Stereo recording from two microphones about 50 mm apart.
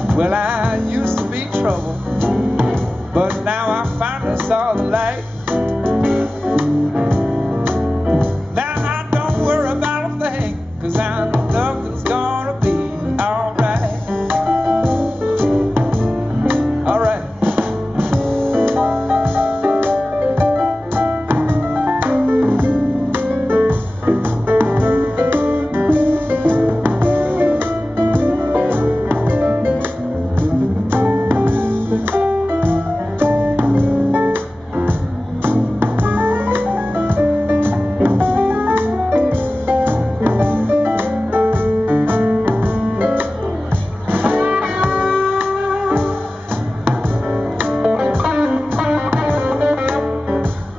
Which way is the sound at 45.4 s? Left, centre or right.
Right.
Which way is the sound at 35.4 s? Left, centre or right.
Right.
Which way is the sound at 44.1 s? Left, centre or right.
Right.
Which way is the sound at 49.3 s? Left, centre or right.
Right.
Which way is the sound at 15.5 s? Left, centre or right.
Right.